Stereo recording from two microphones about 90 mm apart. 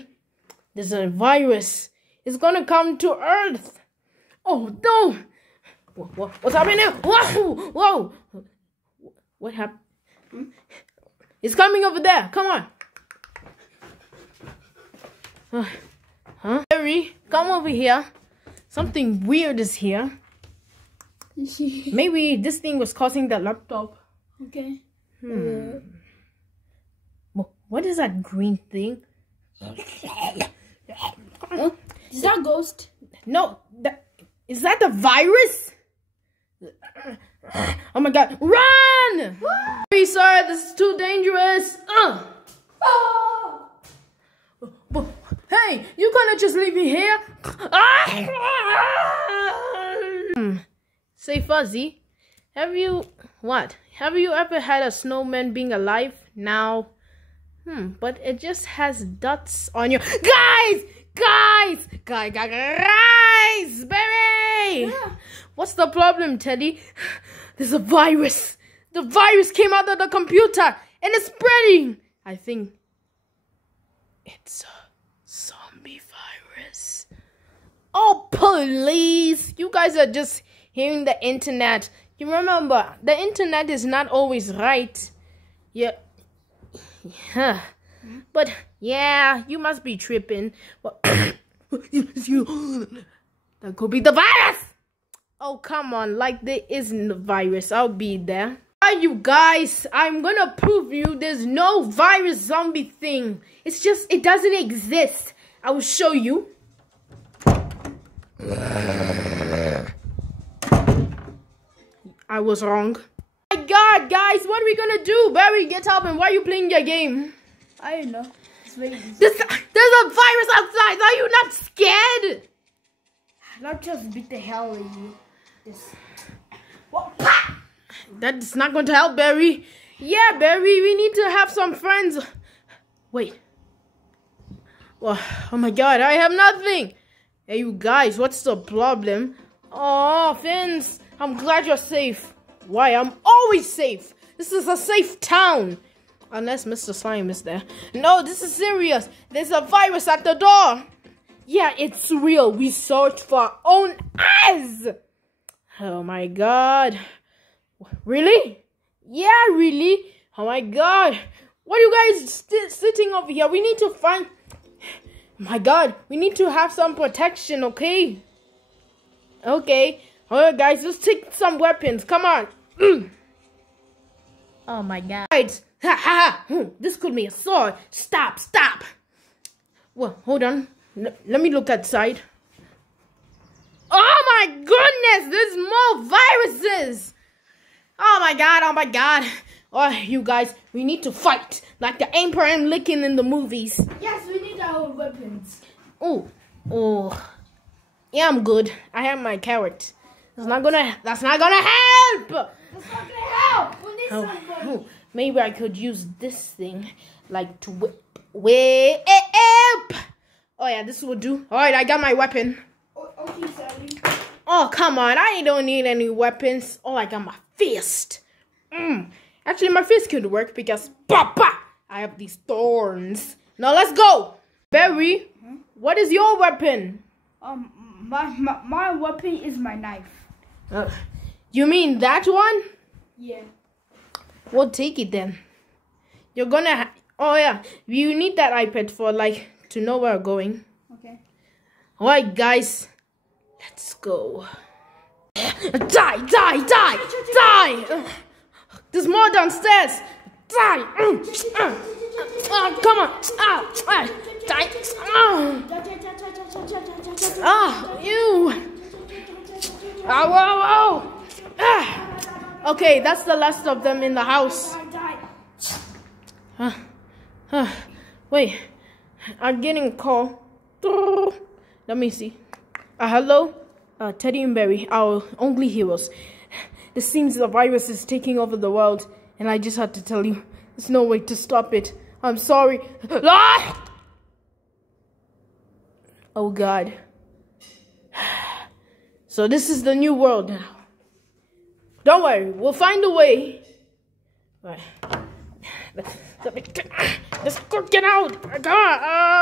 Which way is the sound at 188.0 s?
Centre (ahead or behind).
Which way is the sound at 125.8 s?
10° right (ahead or behind).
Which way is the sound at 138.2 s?
Centre (ahead or behind).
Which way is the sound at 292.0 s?
20° right (ahead or behind).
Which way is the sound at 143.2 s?
10° left (ahead or behind).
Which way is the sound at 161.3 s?
15° right (ahead or behind).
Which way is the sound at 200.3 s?
35° right (ahead or behind).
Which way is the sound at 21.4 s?
40° left (ahead or behind).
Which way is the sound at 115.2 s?
15° right (ahead or behind).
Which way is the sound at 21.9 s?
20° right (ahead or behind).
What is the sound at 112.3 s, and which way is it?
A woman's voice, 5° right (ahead or behind).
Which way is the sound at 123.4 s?
20° right (ahead or behind).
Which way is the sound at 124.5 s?
45° right (ahead or behind).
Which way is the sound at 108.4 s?
5° right (ahead or behind).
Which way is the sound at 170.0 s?
Centre (ahead or behind).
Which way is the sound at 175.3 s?
10° right (ahead or behind).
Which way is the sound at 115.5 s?
30° right (ahead or behind).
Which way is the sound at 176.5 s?
20° right (ahead or behind).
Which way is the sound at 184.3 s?
5° right (ahead or behind).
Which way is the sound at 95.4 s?
5° right (ahead or behind).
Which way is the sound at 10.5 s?
10° right (ahead or behind).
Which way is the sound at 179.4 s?
5° right (ahead or behind).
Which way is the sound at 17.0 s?
15° right (ahead or behind).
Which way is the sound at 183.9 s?
15° right (ahead or behind).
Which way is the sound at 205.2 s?
10° right (ahead or behind).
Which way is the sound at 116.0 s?
15° right (ahead or behind).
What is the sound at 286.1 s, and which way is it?
A woman's voice, 20° right (ahead or behind).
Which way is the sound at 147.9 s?
Centre (ahead or behind).